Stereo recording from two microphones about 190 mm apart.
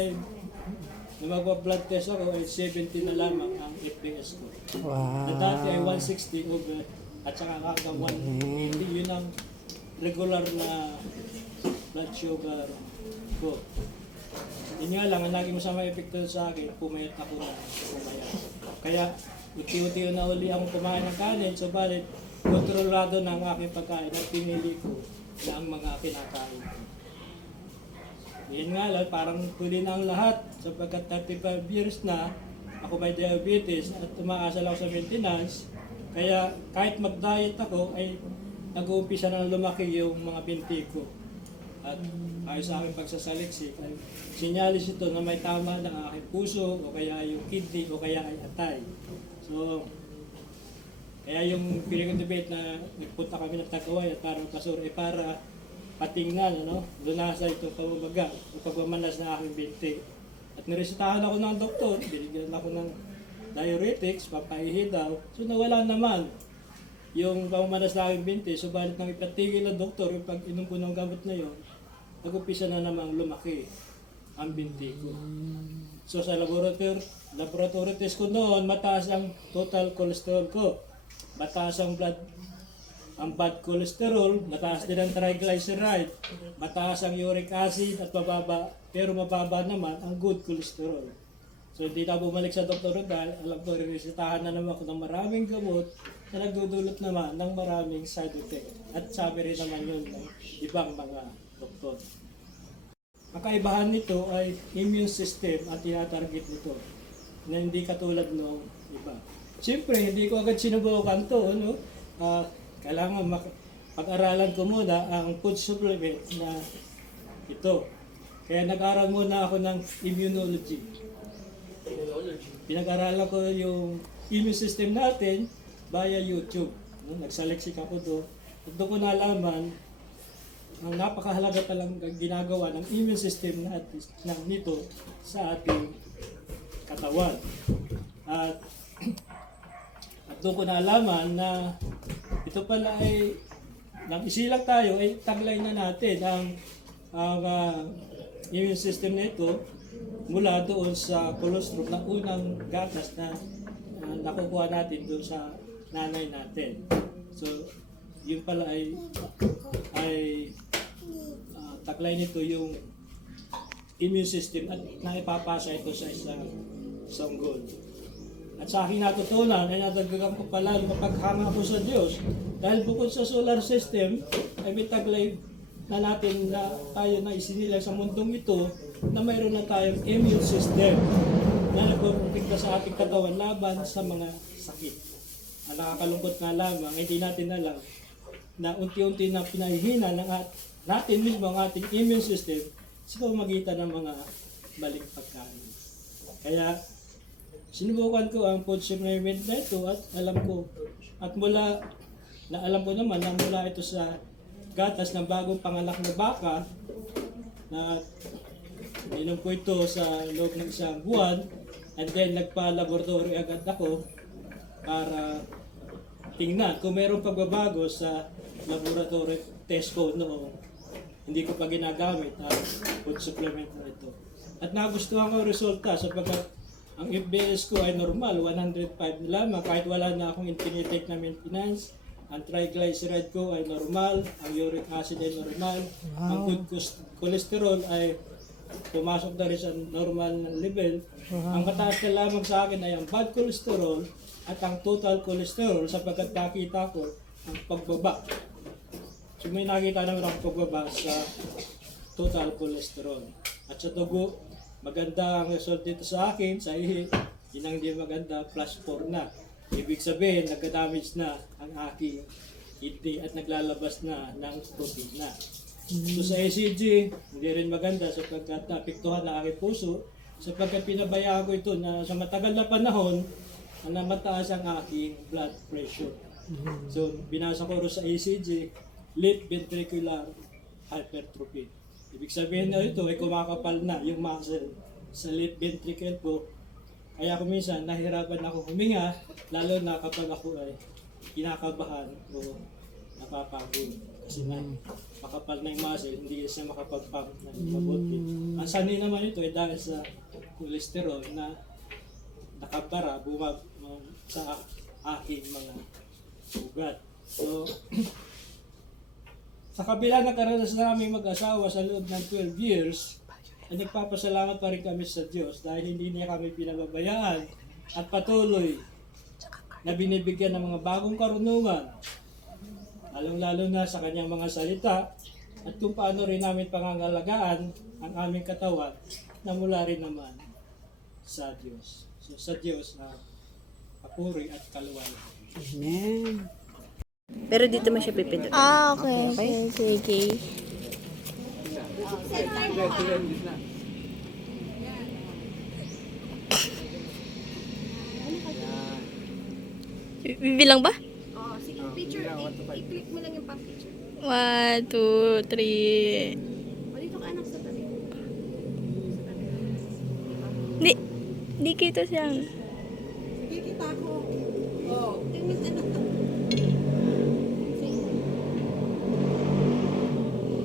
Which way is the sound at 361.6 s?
10° right (ahead or behind).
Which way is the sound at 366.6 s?
60° right (ahead or behind).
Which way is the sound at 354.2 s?
Centre (ahead or behind).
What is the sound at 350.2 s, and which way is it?
Speech, 10° right (ahead or behind).